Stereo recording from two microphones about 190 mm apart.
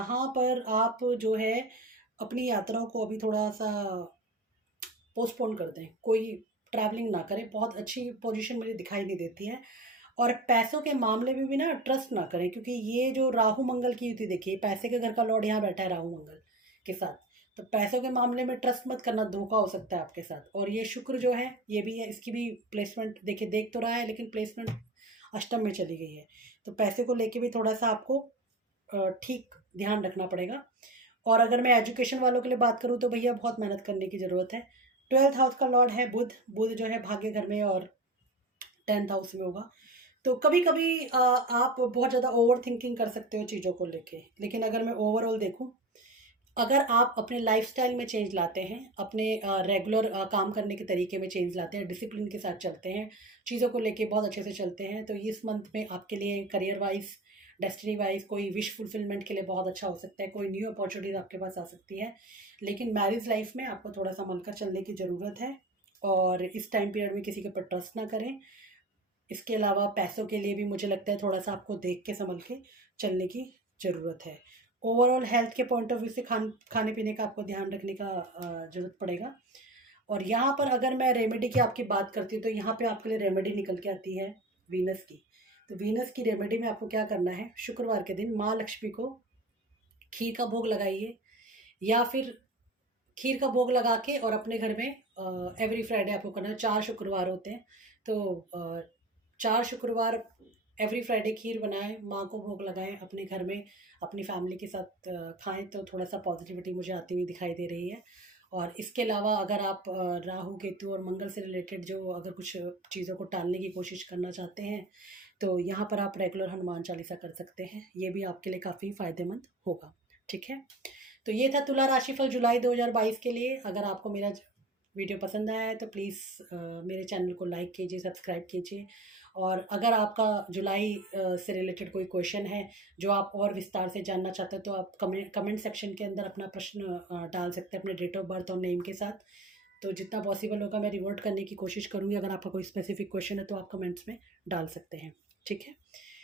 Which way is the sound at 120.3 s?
45° right (ahead or behind).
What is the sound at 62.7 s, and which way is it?
Speech, 50° right (ahead or behind).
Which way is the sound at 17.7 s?
45° right (ahead or behind).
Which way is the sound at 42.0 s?
50° right (ahead or behind).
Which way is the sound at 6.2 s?
45° right (ahead or behind).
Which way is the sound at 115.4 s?
50° right (ahead or behind).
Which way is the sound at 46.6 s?
45° right (ahead or behind).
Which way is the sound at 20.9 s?
45° right (ahead or behind).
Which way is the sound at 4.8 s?
45° right (ahead or behind).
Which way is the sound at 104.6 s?
45° right (ahead or behind).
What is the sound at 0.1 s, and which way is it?
Speech, 45° right (ahead or behind).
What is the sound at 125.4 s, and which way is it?
Speech, 40° right (ahead or behind).